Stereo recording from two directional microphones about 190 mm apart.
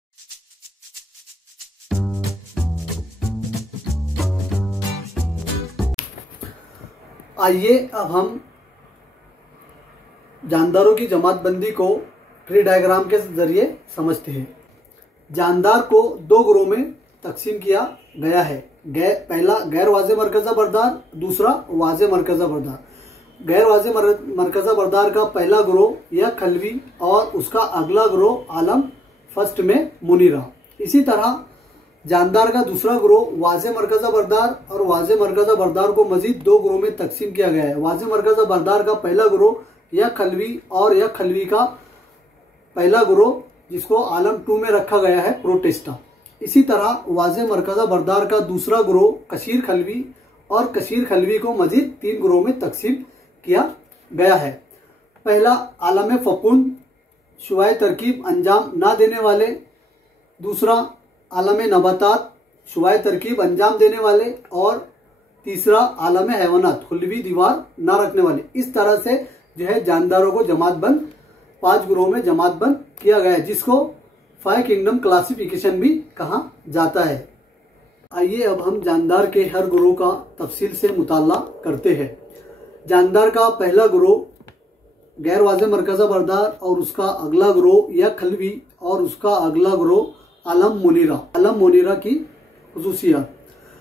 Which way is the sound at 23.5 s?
15° left (ahead or behind).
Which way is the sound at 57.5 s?
15° left (ahead or behind).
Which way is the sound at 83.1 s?
10° left (ahead or behind).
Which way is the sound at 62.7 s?
15° left (ahead or behind).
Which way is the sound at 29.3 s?
15° left (ahead or behind).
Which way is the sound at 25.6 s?
35° left (ahead or behind).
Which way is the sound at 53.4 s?
15° left (ahead or behind).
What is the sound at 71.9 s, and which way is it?
Speech, 15° left (ahead or behind).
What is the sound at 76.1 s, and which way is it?
Speech, 15° left (ahead or behind).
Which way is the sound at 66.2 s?
15° left (ahead or behind).